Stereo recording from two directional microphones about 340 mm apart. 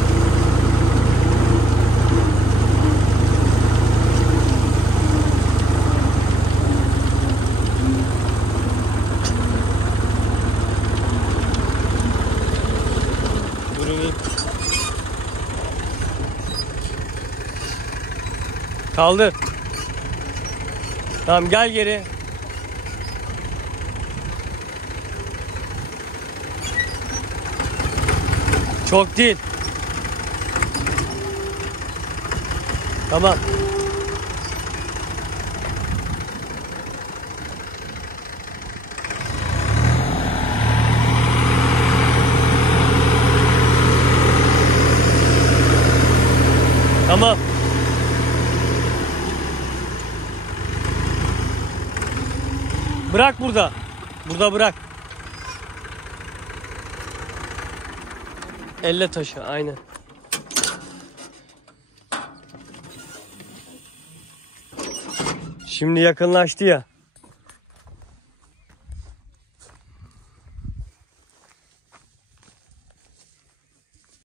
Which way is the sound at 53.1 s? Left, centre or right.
Centre.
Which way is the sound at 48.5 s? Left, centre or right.
Left.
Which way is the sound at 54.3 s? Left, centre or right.
Centre.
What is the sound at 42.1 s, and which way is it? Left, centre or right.
Vehicle, centre.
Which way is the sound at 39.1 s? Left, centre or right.
Centre.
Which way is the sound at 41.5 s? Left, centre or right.
Centre.